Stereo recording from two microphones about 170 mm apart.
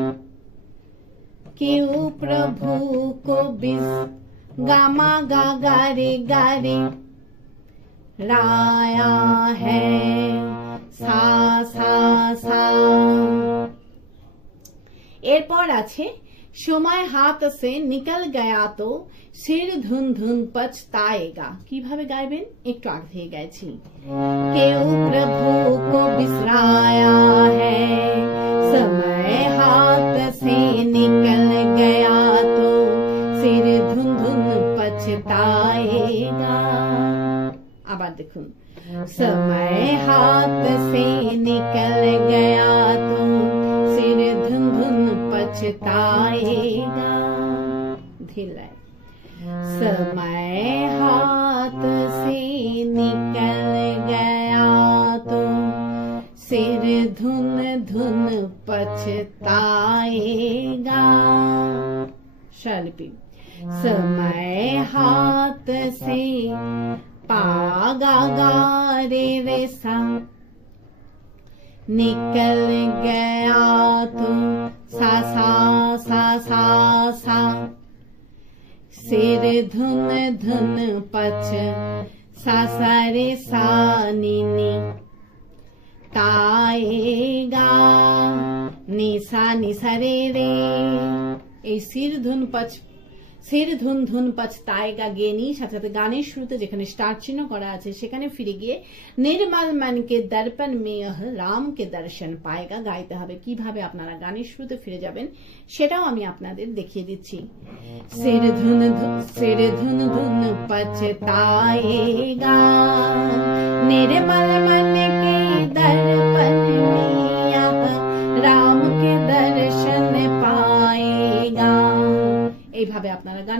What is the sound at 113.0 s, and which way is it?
Music, 25° right (ahead or behind).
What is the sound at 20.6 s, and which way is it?
Music, 50° right (ahead or behind).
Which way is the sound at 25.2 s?
25° right (ahead or behind).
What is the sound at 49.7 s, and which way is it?
Music, 45° right (ahead or behind).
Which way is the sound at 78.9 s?
45° right (ahead or behind).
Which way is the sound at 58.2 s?
55° right (ahead or behind).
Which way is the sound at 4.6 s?
50° right (ahead or behind).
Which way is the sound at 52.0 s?
30° right (ahead or behind).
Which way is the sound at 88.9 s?
45° right (ahead or behind).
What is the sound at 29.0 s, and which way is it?
Music, 45° right (ahead or behind).